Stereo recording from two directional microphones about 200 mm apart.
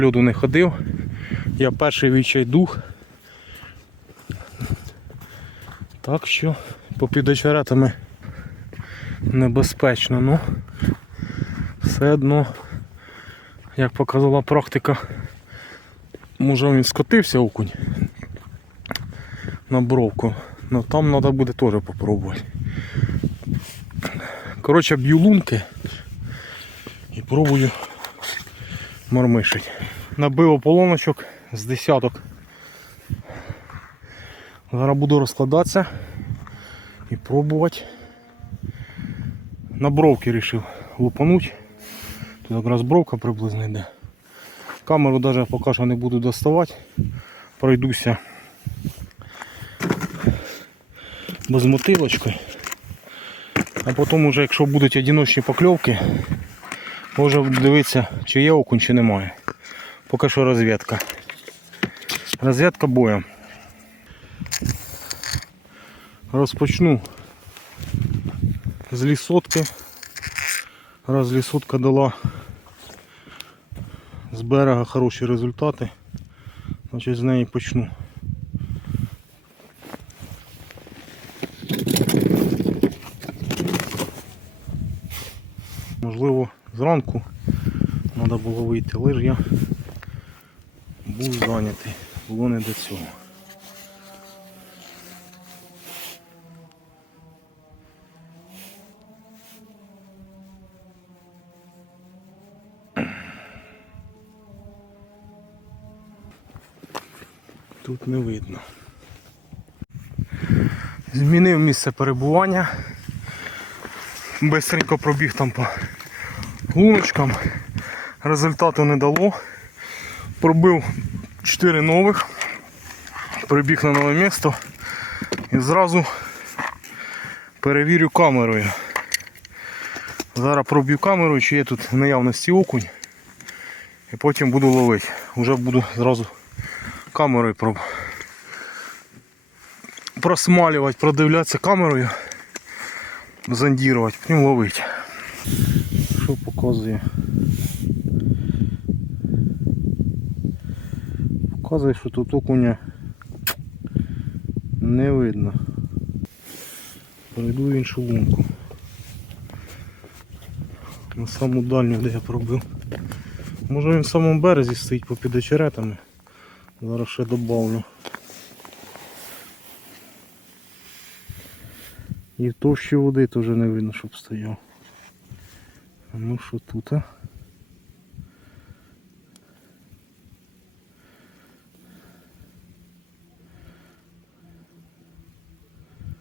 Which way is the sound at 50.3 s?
35° right (ahead or behind).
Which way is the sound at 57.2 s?
15° right (ahead or behind).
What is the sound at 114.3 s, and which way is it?
Speech, 10° right (ahead or behind).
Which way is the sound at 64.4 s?
45° left (ahead or behind).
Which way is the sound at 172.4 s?
5° left (ahead or behind).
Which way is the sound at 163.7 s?
5° left (ahead or behind).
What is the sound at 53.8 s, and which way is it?
Speech, 20° right (ahead or behind).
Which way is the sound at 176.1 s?
Centre (ahead or behind).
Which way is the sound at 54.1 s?
10° right (ahead or behind).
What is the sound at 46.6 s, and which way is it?
Speech, 20° right (ahead or behind).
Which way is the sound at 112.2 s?
20° right (ahead or behind).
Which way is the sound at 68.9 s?
Centre (ahead or behind).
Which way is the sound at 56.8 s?
15° right (ahead or behind).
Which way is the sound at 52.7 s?
35° right (ahead or behind).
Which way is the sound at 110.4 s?
5° right (ahead or behind).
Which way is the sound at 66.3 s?
Centre (ahead or behind).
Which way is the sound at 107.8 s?
15° left (ahead or behind).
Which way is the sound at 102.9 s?
5° right (ahead or behind).